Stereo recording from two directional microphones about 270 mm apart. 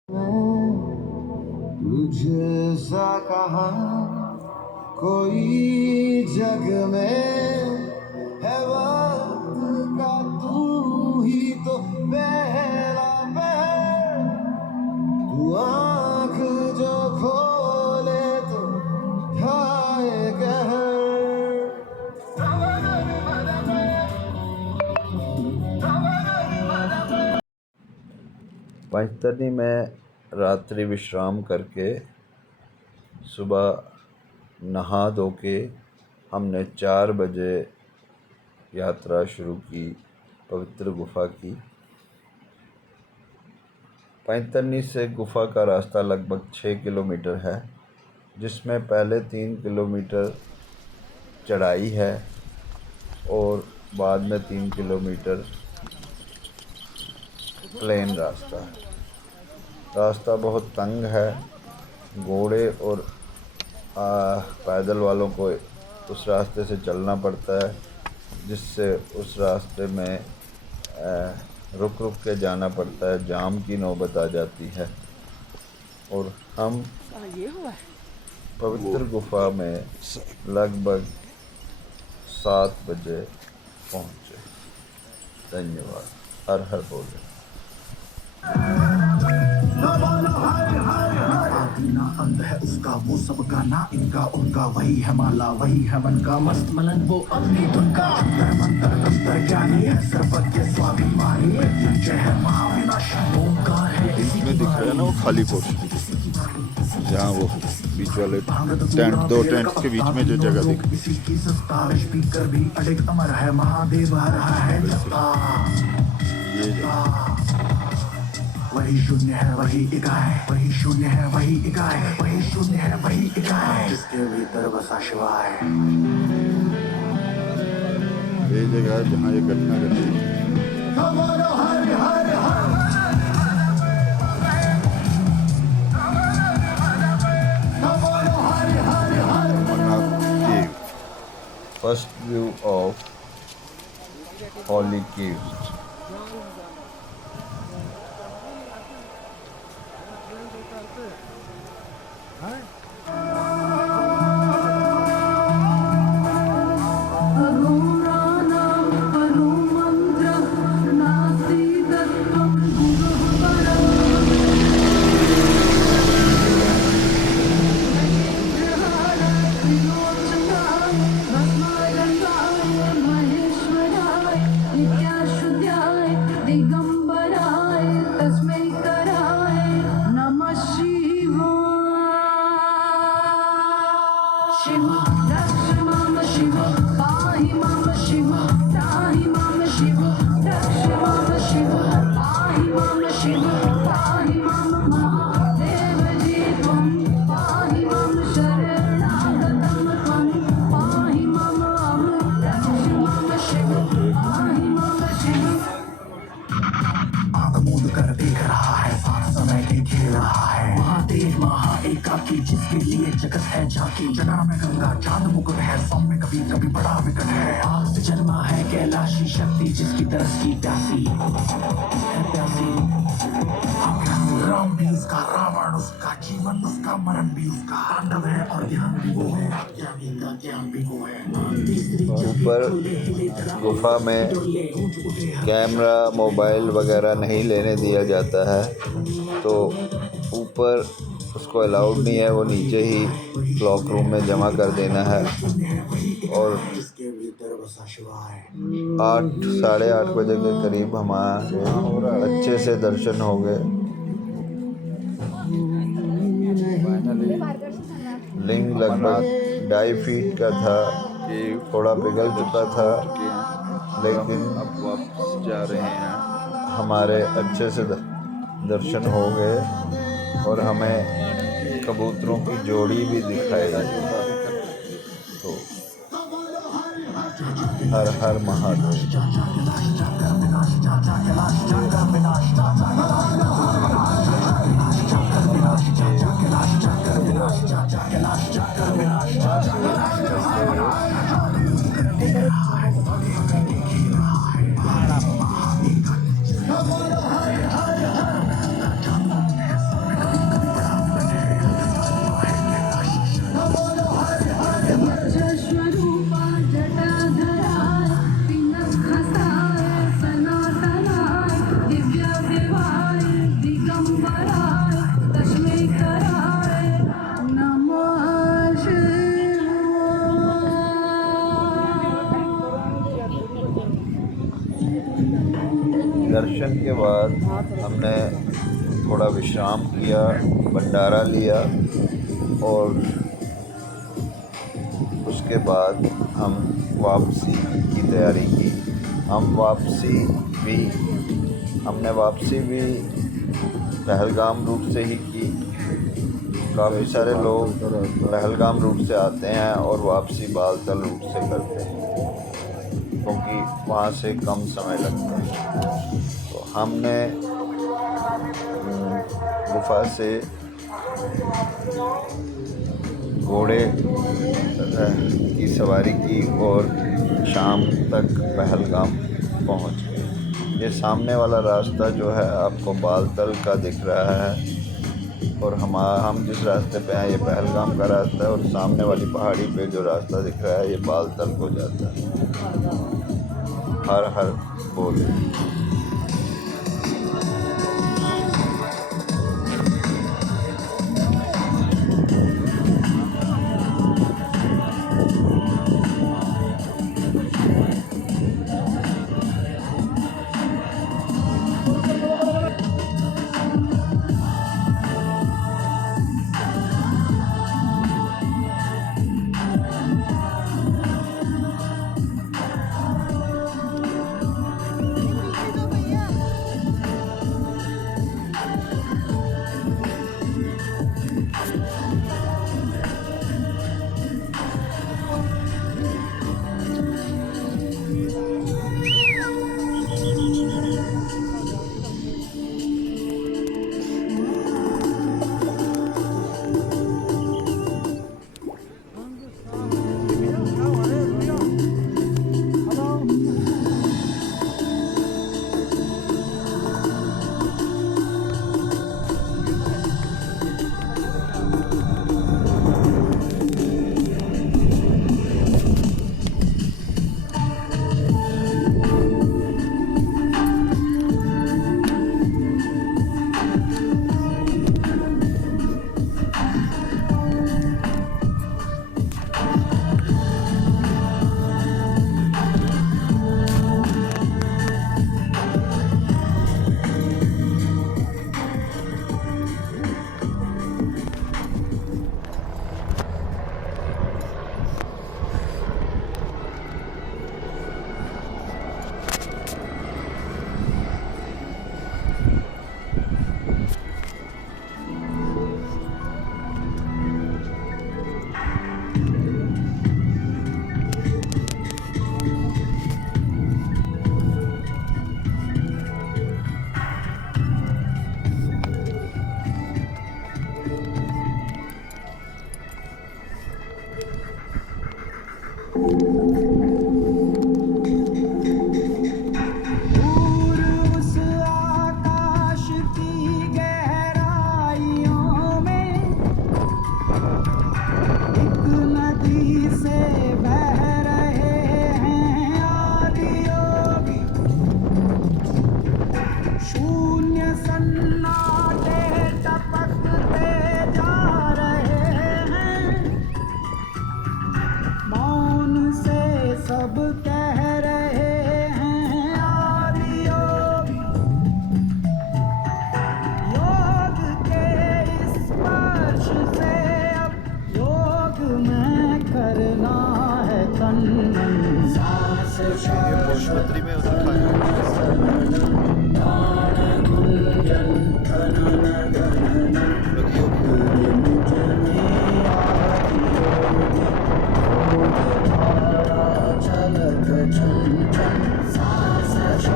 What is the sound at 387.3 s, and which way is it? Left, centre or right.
Music, left.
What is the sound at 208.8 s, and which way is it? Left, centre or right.
Music, left.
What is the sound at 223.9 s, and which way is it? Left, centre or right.
Music, left.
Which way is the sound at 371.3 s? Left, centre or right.
Centre.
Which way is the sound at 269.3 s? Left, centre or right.
Centre.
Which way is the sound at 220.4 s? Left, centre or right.
Left.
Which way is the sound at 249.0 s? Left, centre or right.
Centre.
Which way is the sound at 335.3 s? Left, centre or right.
Centre.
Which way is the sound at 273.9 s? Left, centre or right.
Left.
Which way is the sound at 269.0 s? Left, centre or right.
Left.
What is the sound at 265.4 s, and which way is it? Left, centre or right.
Music, centre.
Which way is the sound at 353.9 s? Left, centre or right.
Centre.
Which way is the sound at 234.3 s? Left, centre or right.
Left.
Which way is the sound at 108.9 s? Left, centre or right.
Centre.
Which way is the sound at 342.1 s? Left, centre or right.
Centre.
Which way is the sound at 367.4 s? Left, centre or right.
Centre.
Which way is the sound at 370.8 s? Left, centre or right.
Centre.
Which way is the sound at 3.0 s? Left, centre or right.
Left.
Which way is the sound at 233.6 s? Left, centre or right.
Centre.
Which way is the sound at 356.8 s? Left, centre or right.
Centre.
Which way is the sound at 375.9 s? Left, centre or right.
Centre.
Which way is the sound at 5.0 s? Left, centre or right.
Left.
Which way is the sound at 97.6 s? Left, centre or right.
Left.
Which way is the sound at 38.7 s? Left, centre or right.
Centre.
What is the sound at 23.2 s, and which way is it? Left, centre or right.
Music, left.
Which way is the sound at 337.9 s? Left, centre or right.
Centre.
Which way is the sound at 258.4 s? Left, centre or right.
Centre.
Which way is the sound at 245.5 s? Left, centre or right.
Left.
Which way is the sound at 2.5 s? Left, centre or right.
Left.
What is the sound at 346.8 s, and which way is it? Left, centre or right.
Speech, centre.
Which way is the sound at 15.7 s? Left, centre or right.
Left.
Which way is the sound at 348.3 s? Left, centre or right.
Centre.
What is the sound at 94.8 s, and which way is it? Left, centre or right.
Music, left.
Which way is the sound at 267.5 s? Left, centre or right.
Centre.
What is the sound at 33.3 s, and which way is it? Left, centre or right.
Speech, centre.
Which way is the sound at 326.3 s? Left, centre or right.
Centre.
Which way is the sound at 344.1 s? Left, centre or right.
Centre.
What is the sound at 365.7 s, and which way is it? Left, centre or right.
Speech, centre.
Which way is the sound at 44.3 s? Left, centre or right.
Centre.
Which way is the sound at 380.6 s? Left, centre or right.
Centre.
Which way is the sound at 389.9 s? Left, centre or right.
Left.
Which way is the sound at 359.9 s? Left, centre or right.
Centre.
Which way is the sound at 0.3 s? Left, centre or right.
Left.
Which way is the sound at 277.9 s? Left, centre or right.
Centre.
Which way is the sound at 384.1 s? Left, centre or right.
Centre.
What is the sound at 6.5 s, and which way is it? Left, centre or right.
Music, left.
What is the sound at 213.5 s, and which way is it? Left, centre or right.
Speech, left.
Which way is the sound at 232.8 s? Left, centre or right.
Left.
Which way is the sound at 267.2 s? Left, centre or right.
Left.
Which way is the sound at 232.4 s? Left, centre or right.
Centre.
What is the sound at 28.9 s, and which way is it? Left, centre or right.
Speech, centre.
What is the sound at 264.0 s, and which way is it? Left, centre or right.
Speech, centre.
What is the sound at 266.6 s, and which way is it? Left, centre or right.
Music, centre.